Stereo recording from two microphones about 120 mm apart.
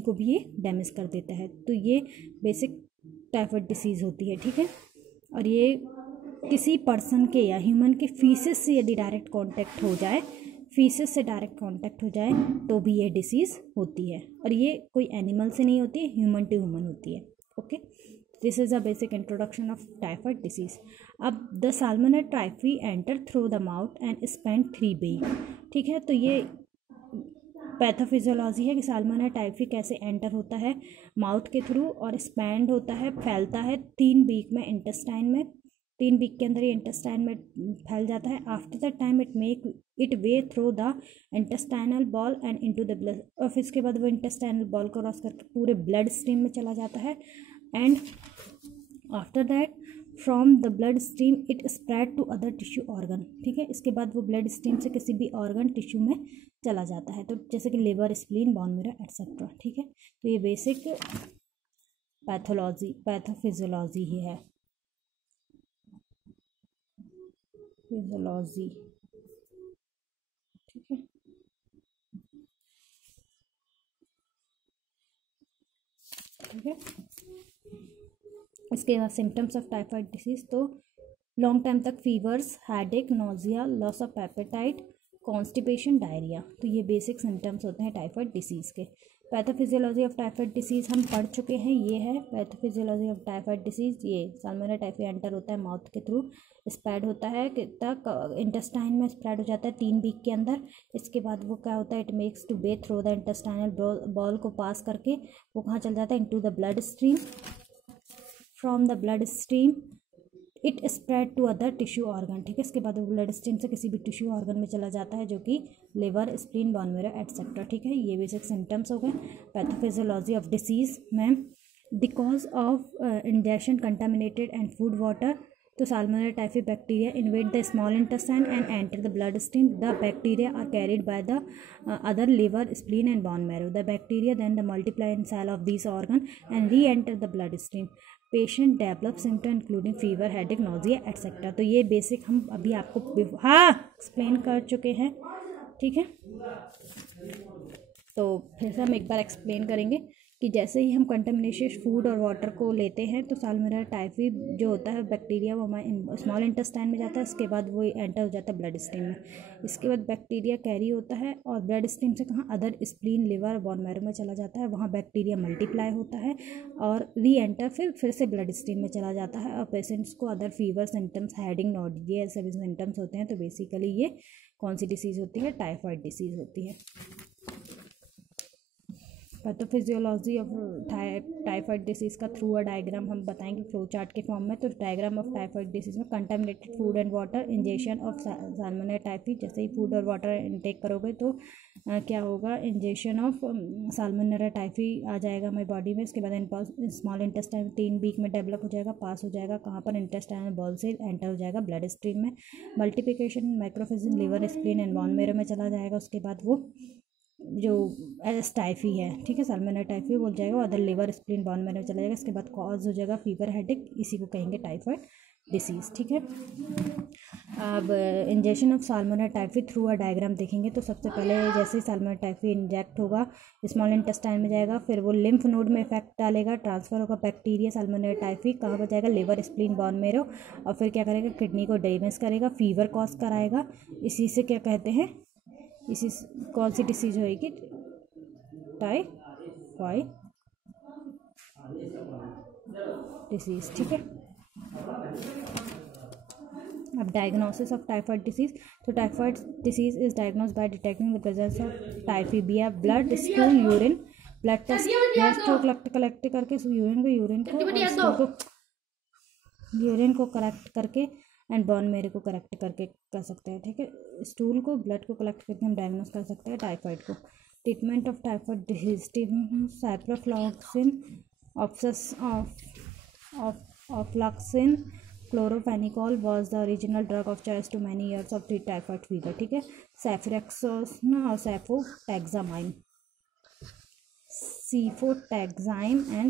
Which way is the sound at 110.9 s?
20° right (ahead or behind).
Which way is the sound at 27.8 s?
25° right (ahead or behind).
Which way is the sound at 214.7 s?
20° right (ahead or behind).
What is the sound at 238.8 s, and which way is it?
A woman's voice, 20° right (ahead or behind).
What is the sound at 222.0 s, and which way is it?
A woman's voice, 25° right (ahead or behind).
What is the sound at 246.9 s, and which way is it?
A woman's voice, 25° right (ahead or behind).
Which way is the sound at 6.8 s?
25° right (ahead or behind).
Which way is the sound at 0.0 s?
20° right (ahead or behind).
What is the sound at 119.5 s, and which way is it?
A woman's voice, 25° right (ahead or behind).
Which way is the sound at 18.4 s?
20° right (ahead or behind).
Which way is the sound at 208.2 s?
20° right (ahead or behind).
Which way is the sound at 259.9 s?
20° right (ahead or behind).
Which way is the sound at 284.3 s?
15° right (ahead or behind).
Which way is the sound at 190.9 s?
15° right (ahead or behind).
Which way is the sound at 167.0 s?
20° right (ahead or behind).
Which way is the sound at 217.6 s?
15° right (ahead or behind).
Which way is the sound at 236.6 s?
20° right (ahead or behind).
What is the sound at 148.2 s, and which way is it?
A woman's voice, 20° right (ahead or behind).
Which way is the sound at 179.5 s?
15° right (ahead or behind).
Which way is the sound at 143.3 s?
25° right (ahead or behind).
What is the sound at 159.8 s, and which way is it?
A woman's voice, 20° right (ahead or behind).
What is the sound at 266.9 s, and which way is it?
Speech, 10° right (ahead or behind).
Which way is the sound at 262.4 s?
20° right (ahead or behind).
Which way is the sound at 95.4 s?
20° right (ahead or behind).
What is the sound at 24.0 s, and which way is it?
Speech, 25° right (ahead or behind).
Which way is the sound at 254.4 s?
20° right (ahead or behind).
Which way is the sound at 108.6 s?
15° right (ahead or behind).